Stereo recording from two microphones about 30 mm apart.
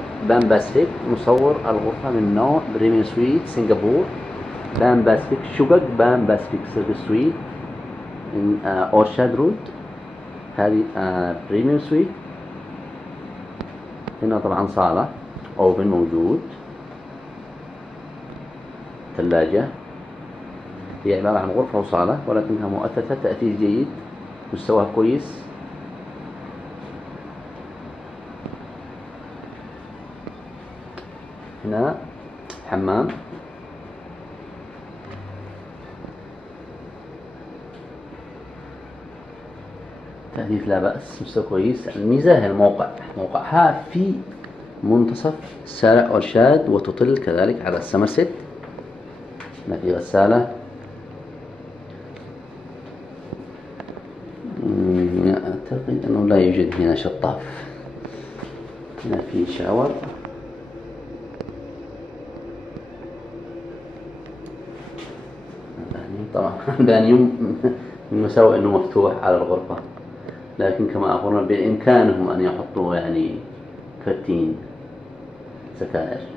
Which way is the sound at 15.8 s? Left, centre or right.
Centre.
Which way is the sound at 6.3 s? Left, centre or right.
Left.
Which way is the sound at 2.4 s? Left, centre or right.
Centre.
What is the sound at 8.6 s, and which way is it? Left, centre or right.
Speech, centre.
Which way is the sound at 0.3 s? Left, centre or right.
Centre.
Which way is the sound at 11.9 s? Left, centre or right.
Centre.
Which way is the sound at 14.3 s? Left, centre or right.
Right.